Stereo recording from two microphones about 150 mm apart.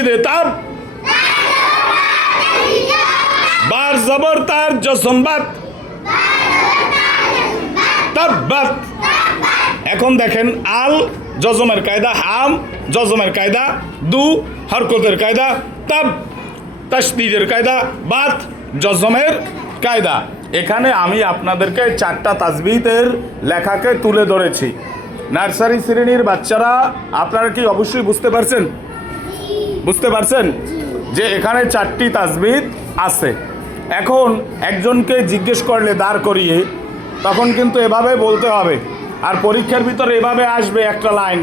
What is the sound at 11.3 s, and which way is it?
A man's voice, 45° right (ahead or behind).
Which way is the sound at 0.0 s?
35° right (ahead or behind).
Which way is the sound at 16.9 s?
35° right (ahead or behind).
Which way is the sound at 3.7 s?
55° right (ahead or behind).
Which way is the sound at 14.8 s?
60° right (ahead or behind).